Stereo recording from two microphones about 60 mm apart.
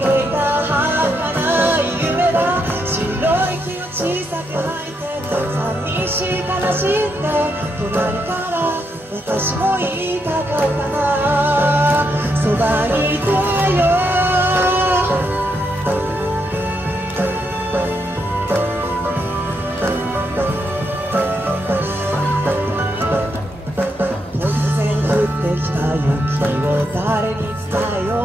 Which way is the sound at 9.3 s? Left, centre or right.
Right.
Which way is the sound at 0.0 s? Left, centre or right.
Right.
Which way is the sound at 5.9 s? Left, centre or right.
Right.